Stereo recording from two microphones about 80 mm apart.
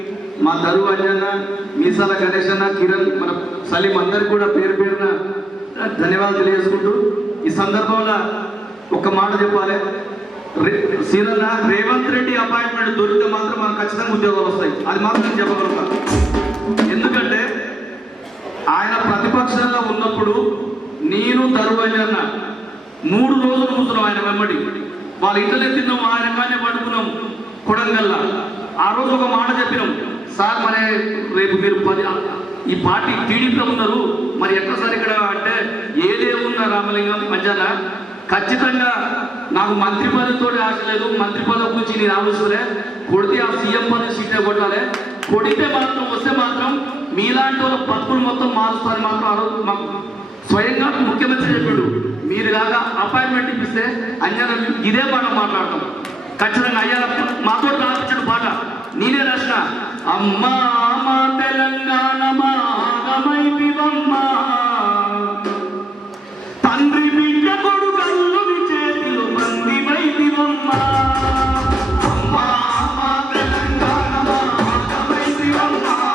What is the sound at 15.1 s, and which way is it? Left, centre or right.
A man's voice, centre.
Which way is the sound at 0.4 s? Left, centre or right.
Centre.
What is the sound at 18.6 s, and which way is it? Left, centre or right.
A man's voice, centre.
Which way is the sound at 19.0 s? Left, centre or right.
Centre.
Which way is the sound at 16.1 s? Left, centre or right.
Centre.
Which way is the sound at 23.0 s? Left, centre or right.
Centre.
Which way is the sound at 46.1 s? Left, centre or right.
Centre.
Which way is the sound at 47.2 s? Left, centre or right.
Centre.